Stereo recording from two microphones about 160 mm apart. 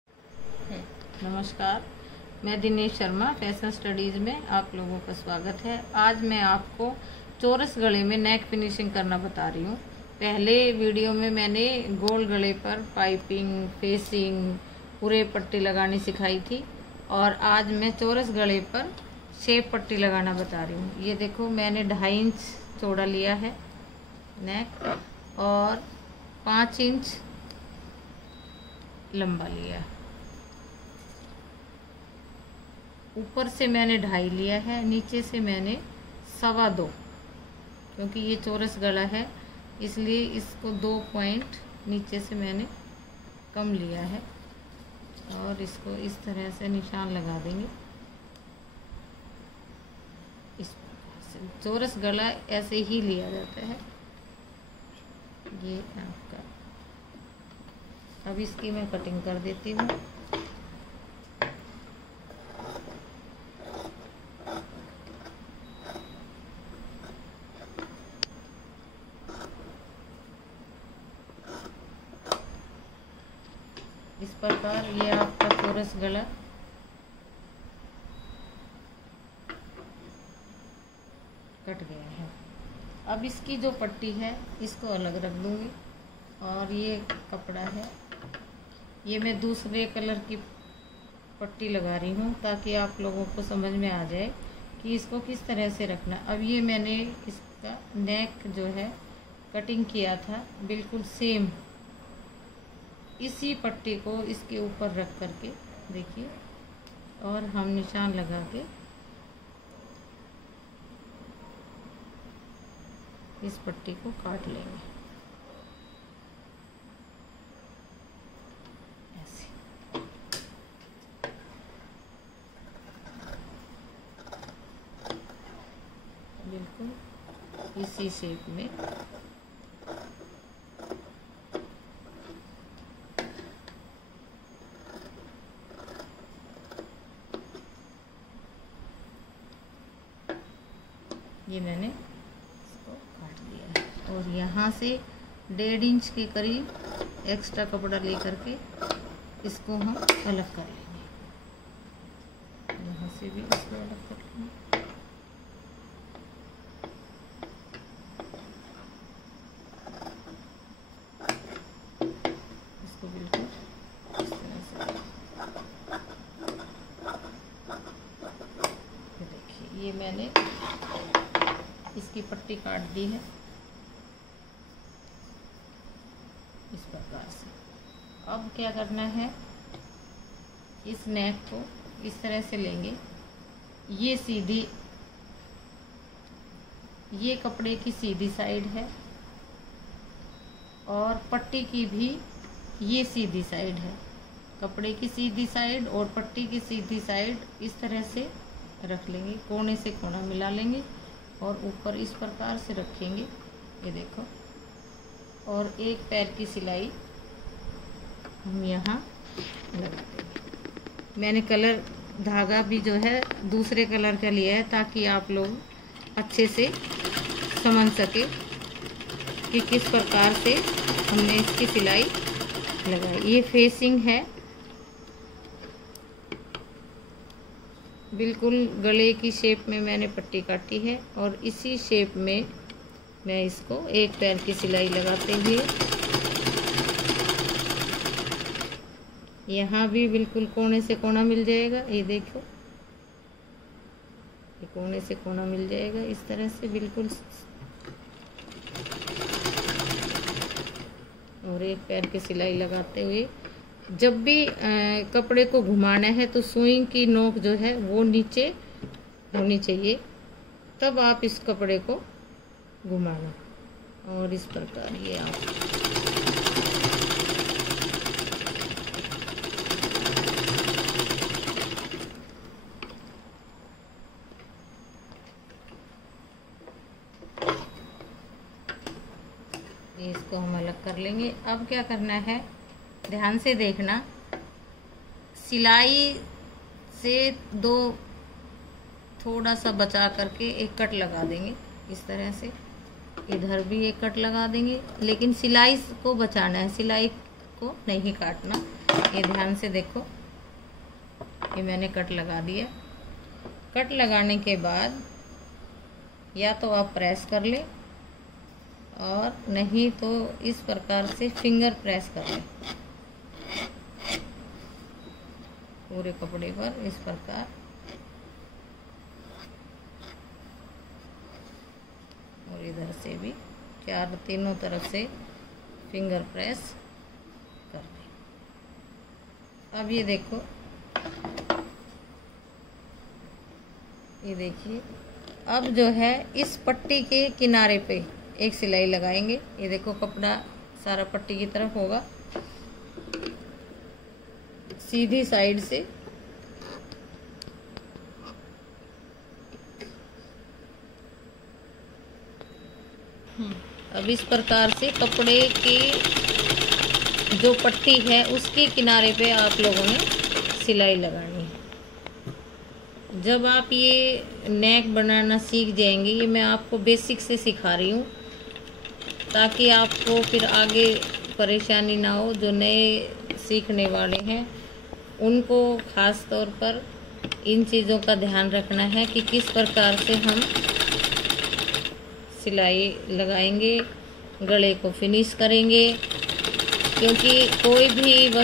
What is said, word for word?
नमस्कार, मैं Dinesh Sharma fashion studies में आप लोगों का स्वागत है। आज मैं आपको चौरस गले में नेक फिनिशिंग करना बता रही हूँ। पहले वीडियो में मैंने गोल गले पर पाइपिंग, फेसिंग, पूरे पट्टी लगानी सिखाई थी और आज मैं चौरस गले पर शेप पट्टी लगाना बता रही हूँ। ये देखो, मैंने ढाई इंच चौड़ा लिया है नेक और पाँच इंच लंबा लिया है। ऊपर से मैंने ढाई लिया है, नीचे से मैंने सवा दो, क्योंकि ये चौरस गला है इसलिए इसको दो पॉइंट नीचे से मैंने कम लिया है और इसको इस तरह से निशान लगा देंगे। इस प्रकार से चौरस गला ऐसे ही लिया जाता है। ये आपका, अब इसकी मैं कटिंग कर देती हूँ। इस प्रकार ये आपका चौरस गला कट गया है। अब इसकी जो पट्टी है इसको अलग रख दूंगी और ये कपड़ा है, ये मैं दूसरे कलर की पट्टी लगा रही हूँ ताकि आप लोगों को समझ में आ जाए कि इसको किस तरह से रखना। अब ये मैंने इसका नेक जो है कटिंग किया था बिल्कुल सेम, इसी पट्टी को इसके ऊपर रख करके देखिए और हम निशान लगा के इस पट्टी को काट लेंगे ऐसे। बिल्कुल इसी शेप में ये मैंने इसको काट दिया है और यहाँ से डेढ़ इंच के करीब एक्स्ट्रा कपड़ा लेकर के इसको हम अलग कर लेंगे। यहाँ से भी इसको अलग कर लेंगे। इसको बिल्कुल इस तरह से देखिए, ये मैंने इसकी पट्टी काट दी है इस प्रकार से। अब क्या करना है, इस नेक को इस तरह से लेंगे, ये सीधी, ये कपड़े की सीधी साइड है और पट्टी की भी ये सीधी साइड है। कपड़े की सीधी साइड और पट्टी की सीधी साइड इस तरह से रख लेंगे, कोने से कोना मिला लेंगे और ऊपर इस प्रकार से रखेंगे। ये देखो, और एक पैर की सिलाई हम यहाँ लगा देंगे। मैंने कलर धागा भी जो है दूसरे कलर का लिया है ताकि आप लोग अच्छे से समझ सके कि किस प्रकार से हमने इसकी सिलाई लगाई। ये फेसिंग है, बिल्कुल गले की शेप में मैंने पट्टी काटी है और इसी शेप में मैं इसको एक पैर की सिलाई लगाते हुए यहाँ भी बिल्कुल कोने से कोना मिल जाएगा। ये देखो, ये कोने से कोना मिल जाएगा इस तरह से बिल्कुल। और एक पैर की सिलाई लगाते हुए जब भी आ, कपड़े को घुमाना है तो सुई की नोक जो है वो नीचे होनी चाहिए, तब आप इस कपड़े को घुमाना। और इस प्रकार ये आप इसको हम अलग कर लेंगे। अब क्या करना है, ध्यान से देखना, सिलाई से दो थोड़ा सा बचा करके एक कट लगा देंगे इस तरह से। इधर भी एक कट लगा देंगे, लेकिन सिलाई को बचाना है, सिलाई को नहीं काटना। ये ध्यान से देखो, ये मैंने कट लगा दिया। कट लगाने के बाद या तो आप प्रेस कर ले और नहीं तो इस प्रकार से फिंगर प्रेस कर लें पूरे कपड़े पर इस प्रकार। और इधर से भी चार तीनों तरफ से फिंगर प्रेस कर दें। अब ये देखो, ये देखिए, अब जो है इस पट्टी के किनारे पे एक सिलाई लगाएंगे। ये देखो, कपड़ा सारा पट्टी की तरफ होगा, सीधी साइड से अब इस प्रकार से कपड़े की जो पट्टी है उसके किनारे पे आप लोगों ने सिलाई लगानी है। जब आप ये नेक बनाना सीख जाएंगे, ये मैं आपको बेसिक से सिखा रही हूँ ताकि आपको फिर आगे परेशानी ना हो। जो नए सीखने वाले हैं उनको ख़ास तौर पर इन चीज़ों का ध्यान रखना है कि किस प्रकार से हम सिलाई लगाएंगे, गले को फिनिश करेंगे, क्योंकि कोई भी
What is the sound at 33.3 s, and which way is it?
A woman's voice, 55° left (ahead or behind).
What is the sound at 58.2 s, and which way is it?
A woman's voice, 55° left (ahead or behind).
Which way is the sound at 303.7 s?
60° left (ahead or behind).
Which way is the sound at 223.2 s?
55° left (ahead or behind).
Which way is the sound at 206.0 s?
40° left (ahead or behind).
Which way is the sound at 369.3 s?
40° left (ahead or behind).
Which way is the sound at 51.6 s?
55° left (ahead or behind).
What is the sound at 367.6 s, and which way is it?
Speech, 40° left (ahead or behind).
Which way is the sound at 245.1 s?
60° left (ahead or behind).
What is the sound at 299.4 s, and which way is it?
A woman's voice, 60° left (ahead or behind).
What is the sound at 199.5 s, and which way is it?
Speech, 40° left (ahead or behind).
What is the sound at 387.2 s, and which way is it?
Speech, 10° left (ahead or behind).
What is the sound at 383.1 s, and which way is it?
Speech, 45° left (ahead or behind).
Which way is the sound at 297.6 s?
65° left (ahead or behind).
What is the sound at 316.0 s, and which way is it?
Speech, 50° left (ahead or behind).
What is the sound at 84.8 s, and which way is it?
Speech, 55° left (ahead or behind).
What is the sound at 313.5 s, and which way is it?
Filing, centre (ahead or behind).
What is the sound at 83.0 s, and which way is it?
Speech, 45° left (ahead or behind).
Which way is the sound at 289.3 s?
70° left (ahead or behind).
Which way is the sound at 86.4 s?
45° left (ahead or behind).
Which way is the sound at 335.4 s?
55° left (ahead or behind).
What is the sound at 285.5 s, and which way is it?
A woman's voice, 65° left (ahead or behind).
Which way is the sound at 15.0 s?
55° left (ahead or behind).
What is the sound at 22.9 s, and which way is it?
A woman's voice, 55° left (ahead or behind).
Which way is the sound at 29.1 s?
60° left (ahead or behind).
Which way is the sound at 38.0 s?
55° left (ahead or behind).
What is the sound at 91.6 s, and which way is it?
A woman's voice, 45° left (ahead or behind).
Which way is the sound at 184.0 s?
40° left (ahead or behind).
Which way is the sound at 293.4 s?
65° left (ahead or behind).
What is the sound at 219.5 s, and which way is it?
Speech, 55° left (ahead or behind).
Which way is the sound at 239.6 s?
55° left (ahead or behind).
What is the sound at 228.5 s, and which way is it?
A woman's voice, 65° left (ahead or behind).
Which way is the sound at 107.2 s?
50° left (ahead or behind).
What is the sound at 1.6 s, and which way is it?
A woman's voice, 50° left (ahead or behind).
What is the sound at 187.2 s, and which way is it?
Speech, 45° left (ahead or behind).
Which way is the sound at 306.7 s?
50° left (ahead or behind).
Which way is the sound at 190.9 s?
45° left (ahead or behind).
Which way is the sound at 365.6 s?
5° left (ahead or behind).